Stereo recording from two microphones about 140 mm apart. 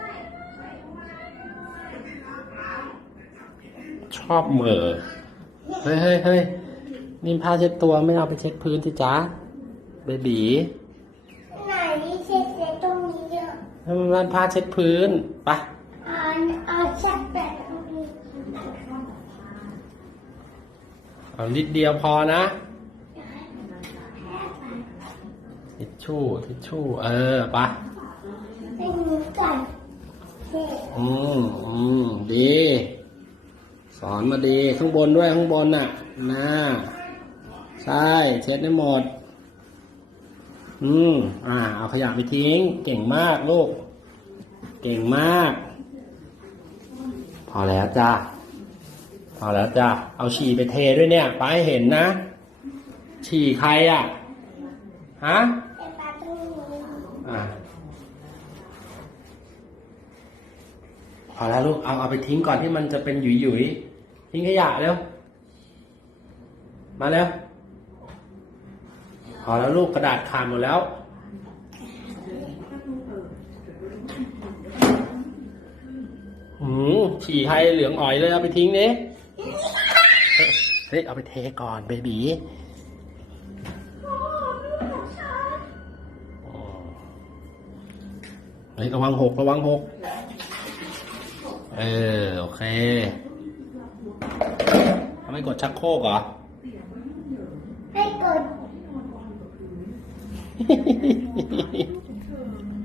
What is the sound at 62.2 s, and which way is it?
A man's voice, 20° left (ahead or behind).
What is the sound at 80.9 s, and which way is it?
Speech, 5° left (ahead or behind).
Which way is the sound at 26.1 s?
15° left (ahead or behind).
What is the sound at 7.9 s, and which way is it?
Speech, 15° right (ahead or behind).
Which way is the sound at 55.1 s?
15° left (ahead or behind).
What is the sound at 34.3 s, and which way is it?
Speech, 30° left (ahead or behind).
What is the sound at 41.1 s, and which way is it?
A man's voice, 25° left (ahead or behind).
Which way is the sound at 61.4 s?
20° left (ahead or behind).